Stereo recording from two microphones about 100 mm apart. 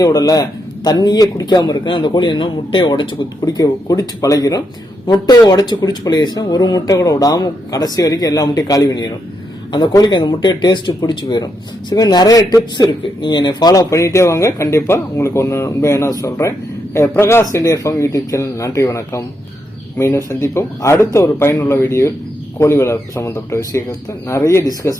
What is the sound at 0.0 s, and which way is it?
A man's voice, 35° left (ahead or behind).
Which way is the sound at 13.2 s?
50° left (ahead or behind).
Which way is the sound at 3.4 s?
35° left (ahead or behind).